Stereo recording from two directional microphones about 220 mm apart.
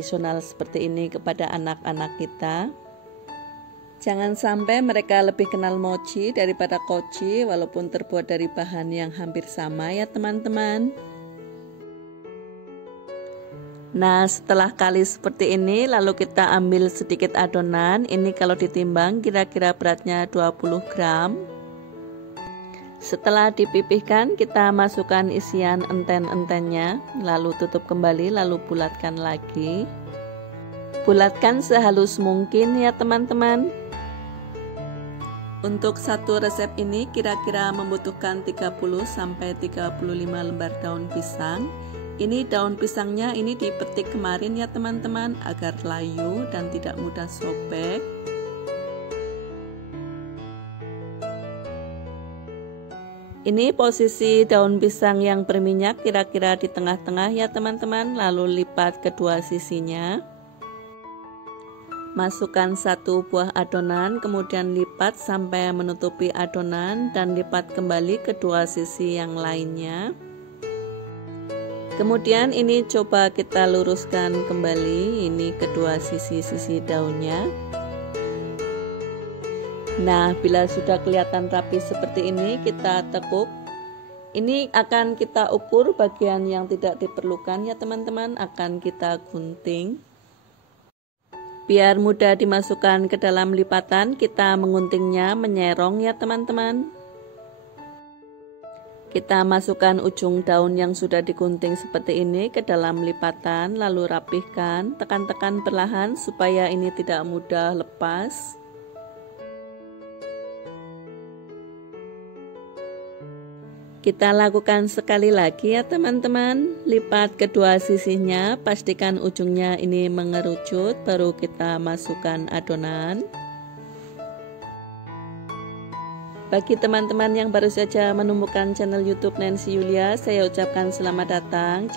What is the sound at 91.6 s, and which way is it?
A woman's voice, 35° right (ahead or behind).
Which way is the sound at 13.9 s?
35° right (ahead or behind).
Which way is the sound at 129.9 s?
35° right (ahead or behind).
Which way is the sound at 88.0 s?
35° right (ahead or behind).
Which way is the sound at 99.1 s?
40° right (ahead or behind).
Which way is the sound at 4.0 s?
40° right (ahead or behind).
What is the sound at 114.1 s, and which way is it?
Speech, 65° right (ahead or behind).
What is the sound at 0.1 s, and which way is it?
A woman's voice, 30° right (ahead or behind).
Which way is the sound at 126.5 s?
35° right (ahead or behind).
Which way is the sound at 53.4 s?
35° right (ahead or behind).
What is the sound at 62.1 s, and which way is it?
Speech, 35° right (ahead or behind).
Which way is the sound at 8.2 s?
35° right (ahead or behind).